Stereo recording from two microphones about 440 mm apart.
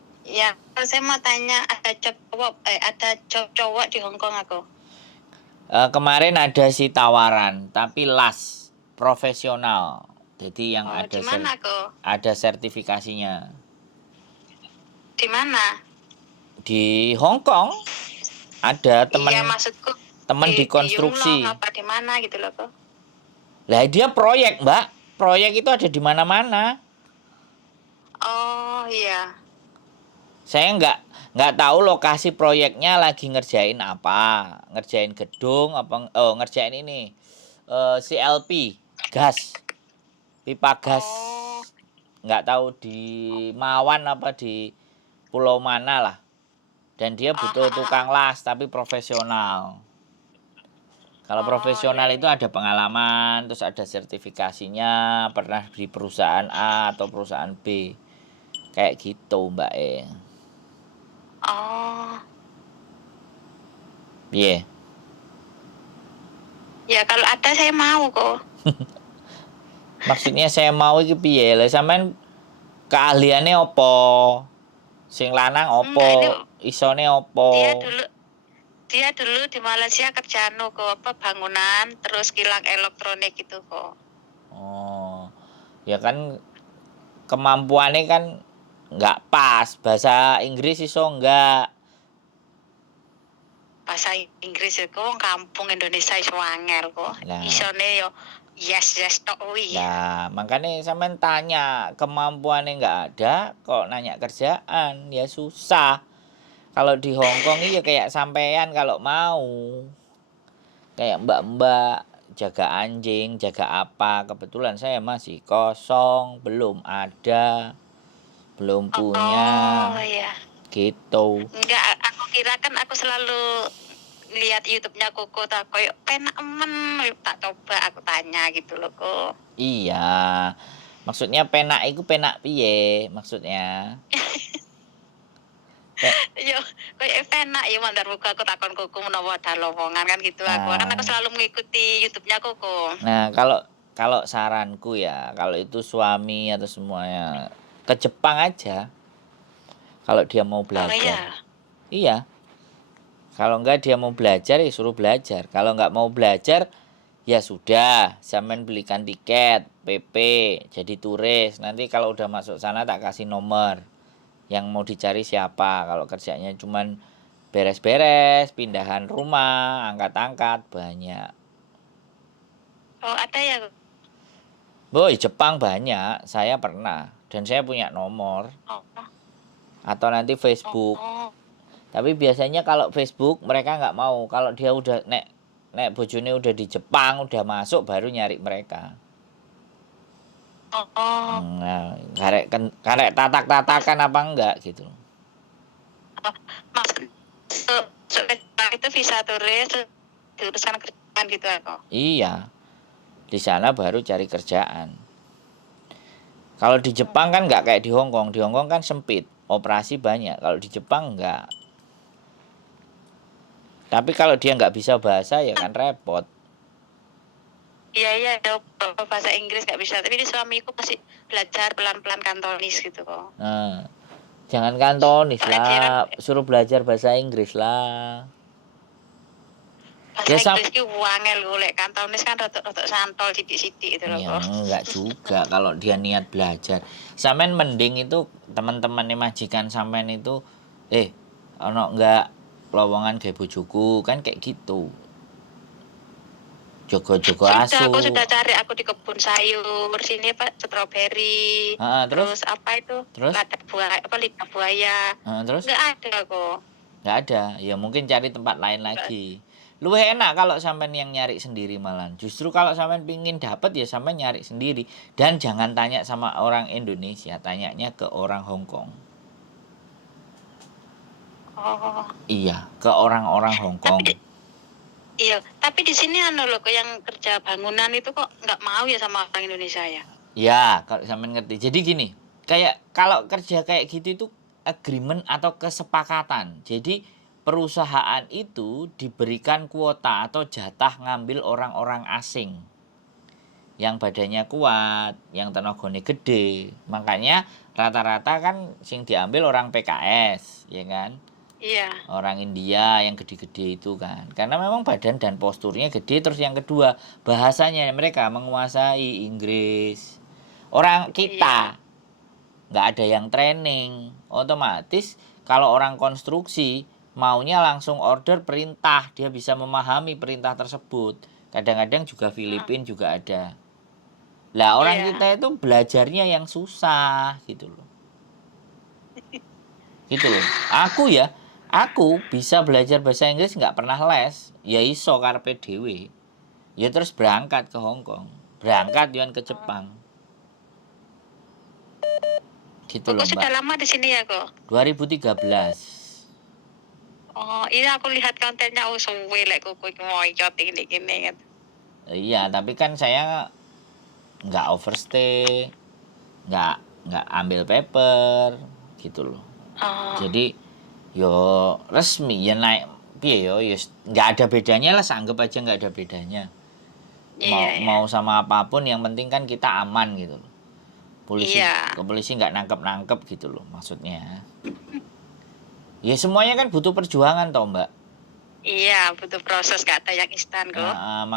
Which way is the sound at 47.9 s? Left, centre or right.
Right.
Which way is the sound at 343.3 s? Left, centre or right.
Left.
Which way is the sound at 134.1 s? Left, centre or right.
Left.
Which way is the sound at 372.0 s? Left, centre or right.
Right.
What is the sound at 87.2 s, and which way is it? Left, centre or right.
Speech, right.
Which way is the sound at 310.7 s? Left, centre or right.
Right.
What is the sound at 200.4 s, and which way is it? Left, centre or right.
Speech, left.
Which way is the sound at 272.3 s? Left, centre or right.
Right.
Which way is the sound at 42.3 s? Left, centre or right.
Right.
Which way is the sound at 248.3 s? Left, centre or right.
Left.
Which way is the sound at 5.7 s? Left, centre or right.
Right.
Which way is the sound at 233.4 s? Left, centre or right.
Left.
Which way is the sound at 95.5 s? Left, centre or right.
Left.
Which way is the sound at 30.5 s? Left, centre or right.
Right.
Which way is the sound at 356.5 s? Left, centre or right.
Right.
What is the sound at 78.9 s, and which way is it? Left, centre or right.
Speech, left.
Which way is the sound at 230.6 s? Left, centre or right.
Left.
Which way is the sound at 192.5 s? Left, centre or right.
Right.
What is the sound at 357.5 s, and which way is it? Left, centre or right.
Speech, right.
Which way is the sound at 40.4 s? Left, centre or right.
Right.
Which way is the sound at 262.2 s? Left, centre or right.
Right.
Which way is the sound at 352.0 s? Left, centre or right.
Right.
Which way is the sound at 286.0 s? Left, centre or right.
Right.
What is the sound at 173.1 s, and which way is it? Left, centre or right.
A woman's voice, left.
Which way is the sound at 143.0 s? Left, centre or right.
Right.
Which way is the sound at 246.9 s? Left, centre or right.
Right.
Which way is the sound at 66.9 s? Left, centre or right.
Left.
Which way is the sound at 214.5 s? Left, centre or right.
Right.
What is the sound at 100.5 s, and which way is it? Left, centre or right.
Speech, right.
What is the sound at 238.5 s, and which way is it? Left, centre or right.
Speech, right.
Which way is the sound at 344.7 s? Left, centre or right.
Right.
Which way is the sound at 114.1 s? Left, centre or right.
Right.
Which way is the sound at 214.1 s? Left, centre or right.
Right.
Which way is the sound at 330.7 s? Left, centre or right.
Right.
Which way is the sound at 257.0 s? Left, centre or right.
Right.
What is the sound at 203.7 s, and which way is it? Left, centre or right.
Speech, right.